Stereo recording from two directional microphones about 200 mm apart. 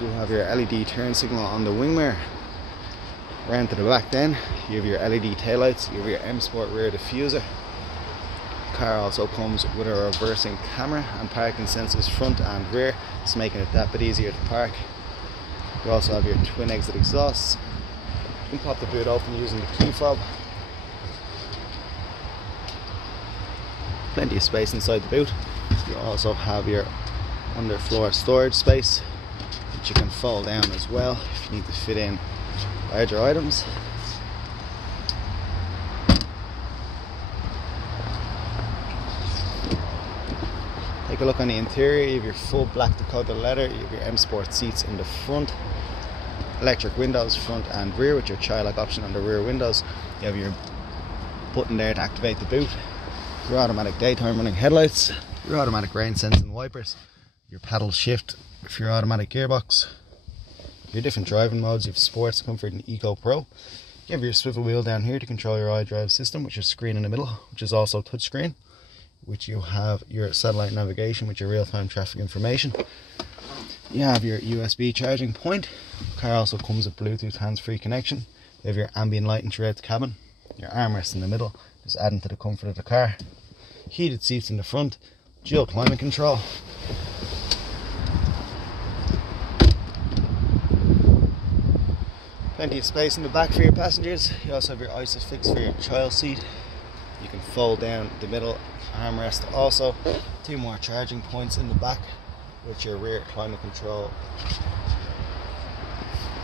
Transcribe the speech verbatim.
You have your L E D turn signal on the wing mirror. Round to the back then, you have your L E D taillights, you have your M Sport rear diffuser. The car also comes with a reversing camera and parking sensors front and rear, just making it that bit easier to park. You also have your twin exit exhausts. You can pop the boot open using the key fob. Plenty of space inside the boot. You also have your underfloor storage space, which you can fold down as well if you need to fit in larger items. Take a look on the interior. You have your full black Dakota leather, you have your M Sport seats in the front, electric windows front and rear with your child-lock option on the rear windows. You have your button there to activate the boot, your automatic daytime running headlights, your automatic rain sensing wipers, your paddle shift for your automatic gearbox, your different driving modes. You have Sports, Comfort and Eco Pro. You have your swivel wheel down here to control your iDrive system, with your screen in the middle, which is also touchscreen, which you have your satellite navigation with your real-time traffic information. You have your U S B charging point. The car also comes with Bluetooth hands-free connection. You have your ambient lighting throughout the cabin, your armrest in the middle, just adding to the comfort of the car. Heated seats in the front, dual climate control. Plenty of space in the back for your passengers. You also have your ISOFIX for your child seat. You can fold down the middle armrest also. Two more charging points in the back with your rear climate control.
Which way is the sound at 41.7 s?
5° left (ahead or behind).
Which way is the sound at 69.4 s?
20° left (ahead or behind).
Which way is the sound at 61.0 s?
20° left (ahead or behind).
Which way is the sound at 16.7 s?
10° right (ahead or behind).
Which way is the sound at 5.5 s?
15° right (ahead or behind).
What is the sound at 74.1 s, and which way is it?
Speech, 10° right (ahead or behind).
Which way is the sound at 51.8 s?
5° right (ahead or behind).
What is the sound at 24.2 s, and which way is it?
Speech, 10° right (ahead or behind).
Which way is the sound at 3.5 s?
10° right (ahead or behind).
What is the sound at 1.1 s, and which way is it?
Speech, 10° left (ahead or behind).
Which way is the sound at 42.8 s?
10° left (ahead or behind).